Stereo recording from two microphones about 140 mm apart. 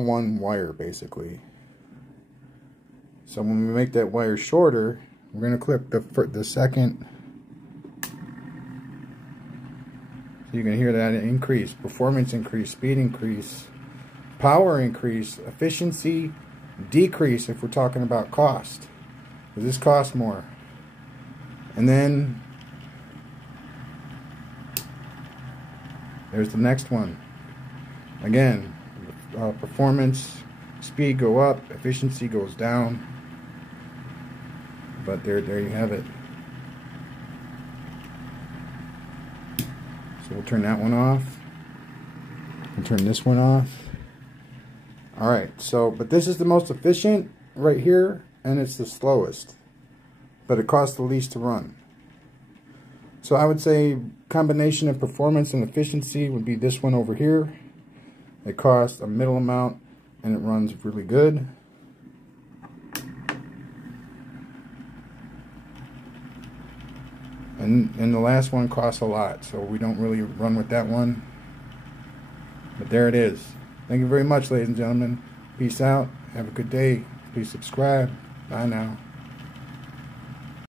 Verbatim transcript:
one wire basically. So when we make that wire shorter, we're going to clip the the second. So you can hear that increase, performance increase, speed increase, power increase, efficiency decrease if we're talking about cost. Does this cost more? And then there's the next one. Again, uh, performance, speed go up, efficiency goes down. But there, there you have it. So we'll turn that one off and turn this one off. Alright, so, but this is the most efficient right here, and it's the slowest. But it costs the least to run. So I would say combination of performance and efficiency would be this one over here. It costs a middle amount, and it runs really good. And, and the last one costs a lot, so we don't really run with that one. But there it is. Thank you very much, ladies and gentlemen. Peace out. Have a good day. Please subscribe. Bye now.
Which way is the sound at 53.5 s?
10° left (ahead or behind).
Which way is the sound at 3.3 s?
20° left (ahead or behind).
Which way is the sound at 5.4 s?
25° left (ahead or behind).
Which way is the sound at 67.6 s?
10° left (ahead or behind).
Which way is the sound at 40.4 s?
10° left (ahead or behind).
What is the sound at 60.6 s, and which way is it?
Speech, 10° left (ahead or behind).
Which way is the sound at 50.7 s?
10° left (ahead or behind).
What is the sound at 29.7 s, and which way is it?
Speech, 10° left (ahead or behind).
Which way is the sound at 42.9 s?
40° left (ahead or behind).